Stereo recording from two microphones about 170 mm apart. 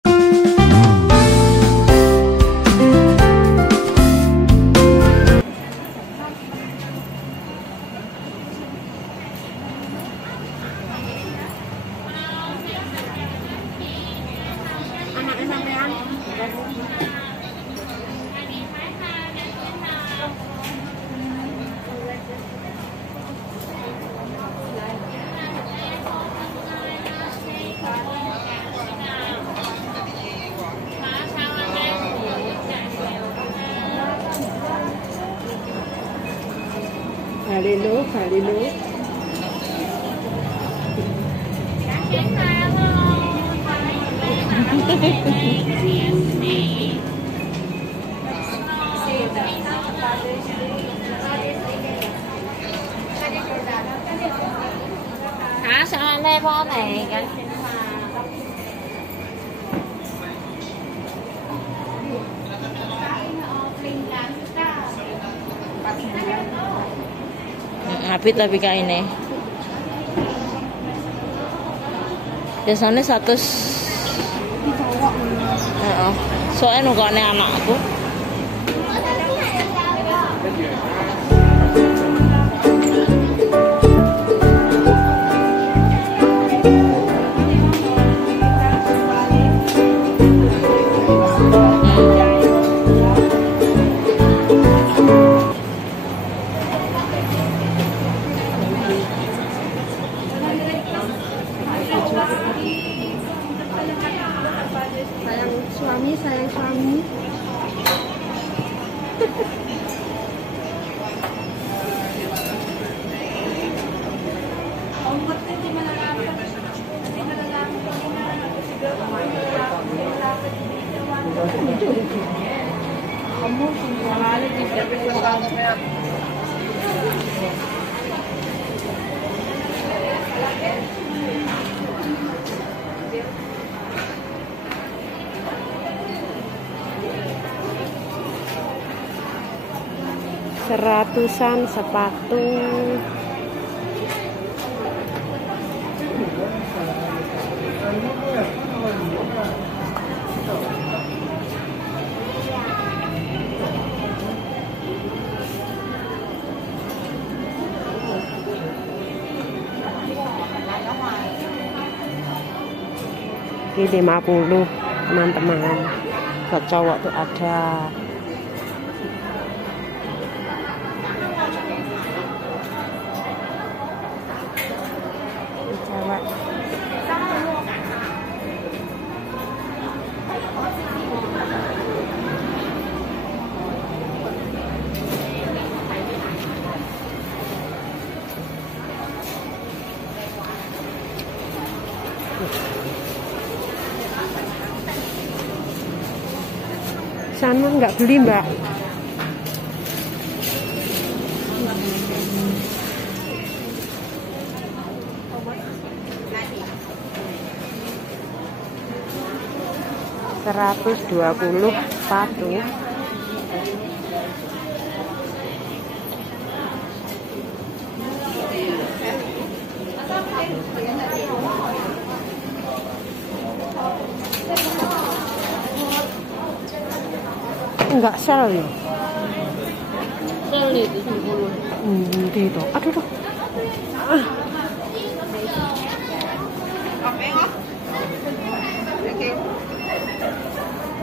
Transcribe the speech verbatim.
Khả đi lố, khả đi lố. Hả sao anh đây bó này kìa. Hapit tapi kain eh. Biasanya satu. Uh, soalnya nukane anakku. Sayang suami, sayang suami. Seratusan sepatu. Ini lima puluh teman-teman. Buat cowok tuh ada. Sana nggak beli mbak. seratus dua puluh sepatu. Enggak sel ya? Sel itu sepuluh. Hmm, gitu. Aduh tuh. Ah. Oke, oke.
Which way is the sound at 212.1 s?
5° right (ahead or behind).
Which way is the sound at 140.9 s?
40° left (ahead or behind).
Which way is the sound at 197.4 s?
55° left (ahead or behind).